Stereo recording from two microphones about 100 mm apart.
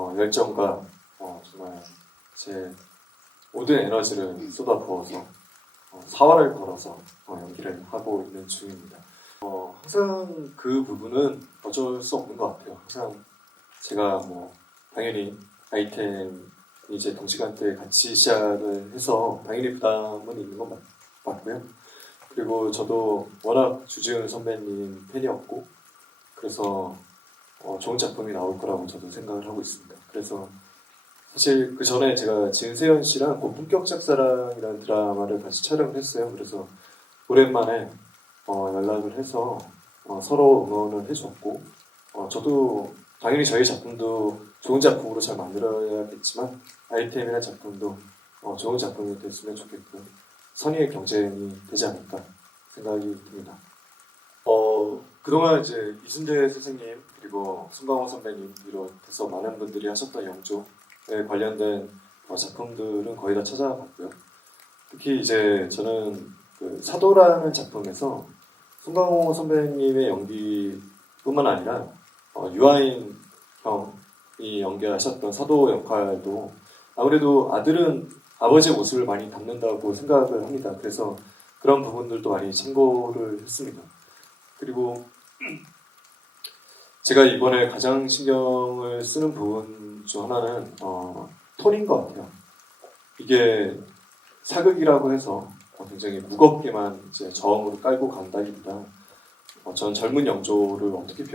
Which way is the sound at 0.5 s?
15° left (ahead or behind).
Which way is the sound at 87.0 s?
15° left (ahead or behind).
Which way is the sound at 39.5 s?
5° left (ahead or behind).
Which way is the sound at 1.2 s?
10° left (ahead or behind).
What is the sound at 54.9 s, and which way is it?
Speech, 15° left (ahead or behind).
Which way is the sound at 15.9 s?
15° left (ahead or behind).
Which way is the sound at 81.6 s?
20° left (ahead or behind).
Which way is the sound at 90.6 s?
5° left (ahead or behind).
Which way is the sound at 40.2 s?
15° left (ahead or behind).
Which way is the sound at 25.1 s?
20° left (ahead or behind).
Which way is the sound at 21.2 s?
15° left (ahead or behind).